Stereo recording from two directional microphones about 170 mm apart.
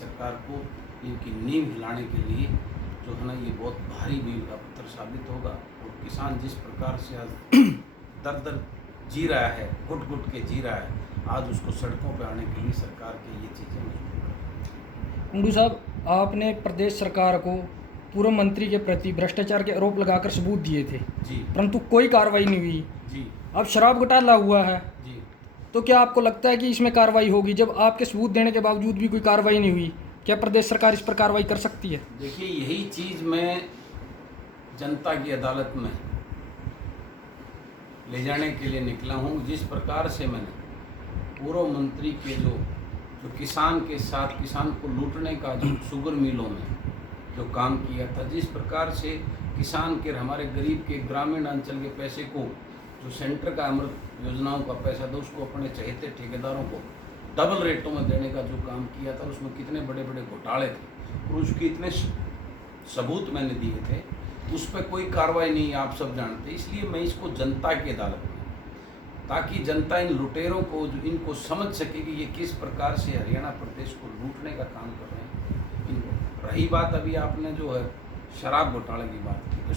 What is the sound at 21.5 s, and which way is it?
A man's voice, 55° left (ahead or behind).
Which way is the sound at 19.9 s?
55° left (ahead or behind).